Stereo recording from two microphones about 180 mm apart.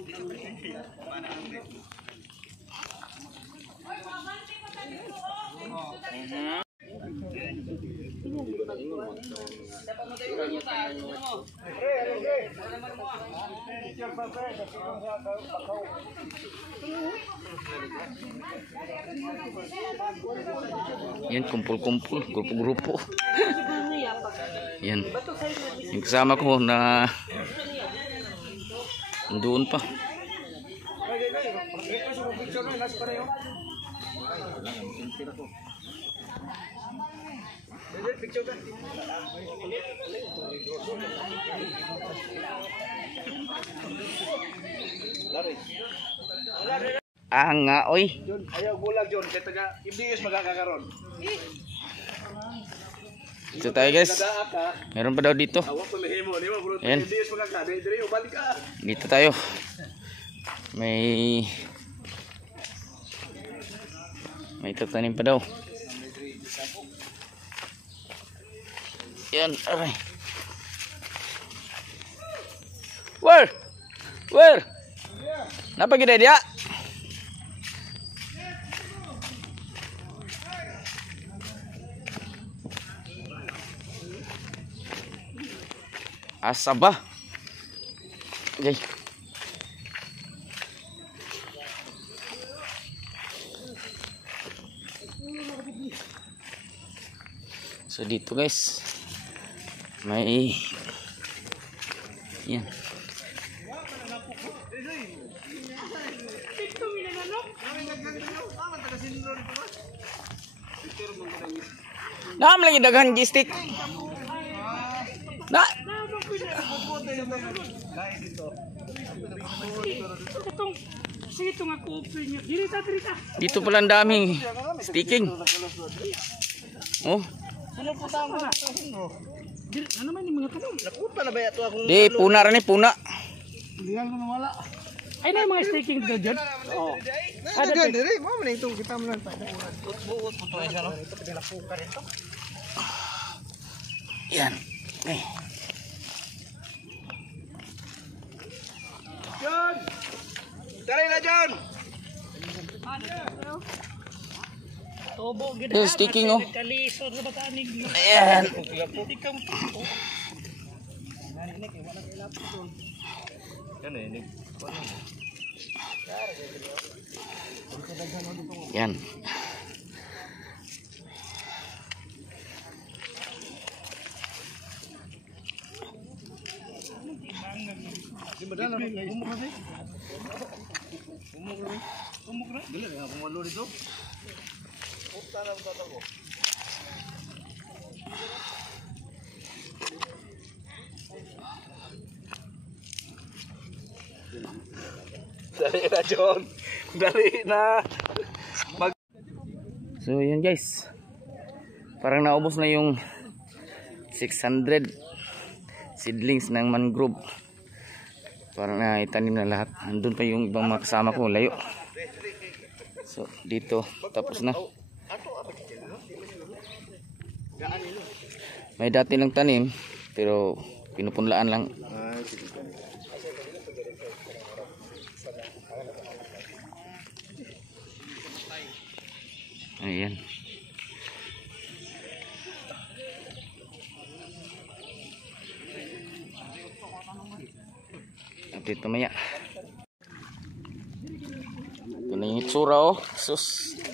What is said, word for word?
Yan, kumpul-kumpul, grupo-grupo. Yan. Yung kasama ko na doon pa. Ah nga oy. John, ayaw gulag John, kay taga ibigis magkakaroon. Ito tayo guys. Meron pa daw dito. Ayan. Dito tayo. May May tatanim pa daw. Yan, aray. Where? Where? Napa gede dia? Asa ba? Okay. So dito guys may yan. Naam lagi daghan gistik. Na. Dito pala ang daming sticking. Oh. Ano po tama na? Ano man yung mga tanong? Nakupa na ba ito akong... Di, puna rin eh, puna. Hindi lang ko wala. Ay na yung mga sticking dito dyan? Oo. Ada ganda rin, mga man itong kita mo lang. Buot po ito ay siya, no? Ito pwede napuka rin ito. Yan. Eh. John! Taray na John! Yung sticking oh. Ayan. Yan. Dali na John. Dali na. Mag So yun guys. Parang naubos na yung six hundred seedlings ng mangrove. Parang na itanim na lahat. Andun pa yung ibang mga kasama ko layo. So dito tapos na. May dati lang tanim pero pinupunlaan lang. Ayan. Update mamaya. Ito na yung itsura oh. Sus.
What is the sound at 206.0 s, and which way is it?
Speech, 15° right (ahead or behind).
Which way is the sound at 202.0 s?
10° right (ahead or behind).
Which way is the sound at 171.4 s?
15° right (ahead or behind).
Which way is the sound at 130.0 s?
5° left (ahead or behind).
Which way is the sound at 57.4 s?
25° left (ahead or behind).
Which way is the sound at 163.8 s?
60° right (ahead or behind).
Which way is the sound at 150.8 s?
60° right (ahead or behind).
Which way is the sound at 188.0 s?
15° right (ahead or behind).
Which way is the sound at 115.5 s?
25° right (ahead or behind).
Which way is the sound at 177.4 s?
40° right (ahead or behind).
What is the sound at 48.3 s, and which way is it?
Speech, 30° left (ahead or behind).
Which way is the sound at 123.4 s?
Centre (ahead or behind).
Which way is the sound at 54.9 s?
15° right (ahead or behind).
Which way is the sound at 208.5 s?
15° right (ahead or behind).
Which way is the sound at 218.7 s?
15° right (ahead or behind).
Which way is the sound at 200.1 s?
10° right (ahead or behind).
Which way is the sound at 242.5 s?
5° right (ahead or behind).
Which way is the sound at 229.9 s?
5° right (ahead or behind).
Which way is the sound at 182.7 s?
40° right (ahead or behind).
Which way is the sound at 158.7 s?
55° right (ahead or behind).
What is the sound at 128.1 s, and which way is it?
A man's voice, centre (ahead or behind).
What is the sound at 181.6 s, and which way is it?
Speech, 10° right (ahead or behind).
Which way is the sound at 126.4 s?
55° right (ahead or behind).